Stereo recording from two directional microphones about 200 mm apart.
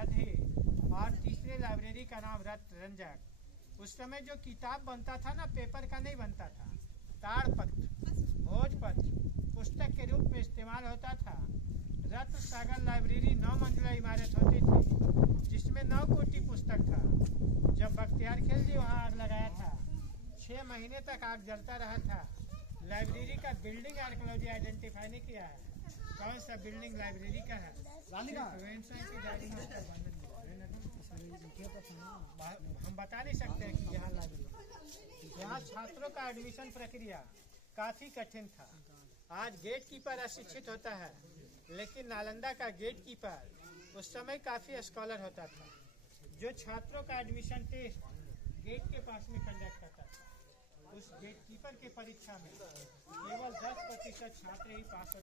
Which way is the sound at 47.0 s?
35° left (ahead or behind).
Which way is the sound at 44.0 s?
Centre (ahead or behind).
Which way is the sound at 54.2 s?
55° left (ahead or behind).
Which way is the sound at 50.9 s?
15° left (ahead or behind).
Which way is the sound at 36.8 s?
5° left (ahead or behind).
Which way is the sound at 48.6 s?
55° left (ahead or behind).